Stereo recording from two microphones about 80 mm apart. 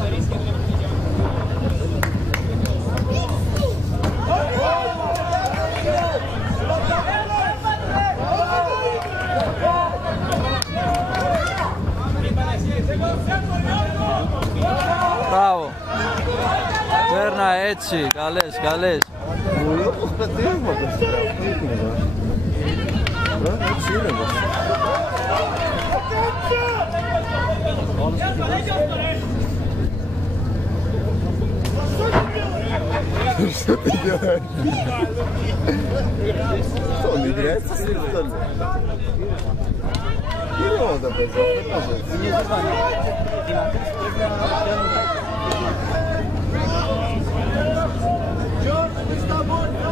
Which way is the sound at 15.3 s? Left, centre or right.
Centre.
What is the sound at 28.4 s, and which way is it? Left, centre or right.
Speech, right.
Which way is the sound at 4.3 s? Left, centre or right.
Right.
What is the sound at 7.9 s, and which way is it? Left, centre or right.
Vehicle, right.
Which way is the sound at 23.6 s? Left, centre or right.
Centre.